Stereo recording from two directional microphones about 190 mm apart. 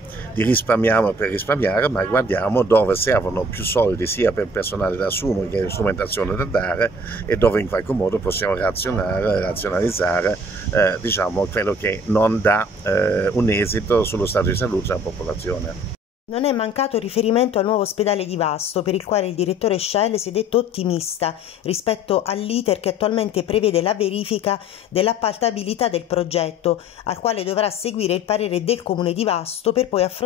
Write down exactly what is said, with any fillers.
di risparmiamo per risparmiare, ma guardiamo dove servono più soldi sia per il personale da assumere che strumentazione da dare e dove in qualche modo possiamo razionare, razionalizzare eh, diciamo, quello che non dà eh, un esito sullo stato di salute della popolazione. Non è mancato riferimento al nuovo ospedale di Vasto, per il quale il direttore Schell si è detto ottimista rispetto all'iter che attualmente prevede la verifica dell'appaltabilità del progetto, al quale dovrà seguire il parere del Comune di Vasto per poi affrontare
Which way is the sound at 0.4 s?
10° left (ahead or behind).